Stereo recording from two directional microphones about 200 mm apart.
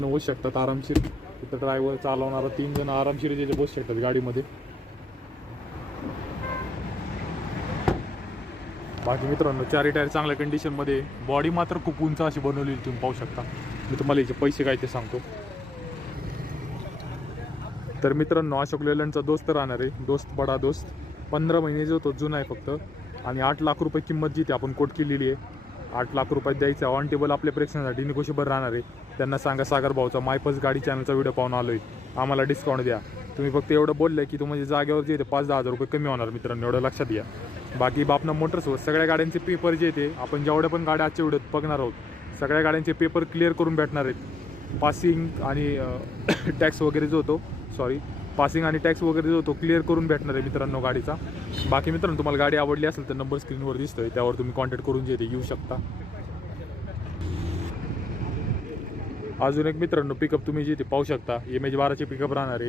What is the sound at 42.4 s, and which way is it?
Speech, 10° left (ahead or behind).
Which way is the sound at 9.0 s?
15° right (ahead or behind).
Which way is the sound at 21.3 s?
20° left (ahead or behind).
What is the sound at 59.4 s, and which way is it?
Speech, 10° left (ahead or behind).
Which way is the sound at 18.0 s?
15° left (ahead or behind).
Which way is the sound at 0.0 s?
20° right (ahead or behind).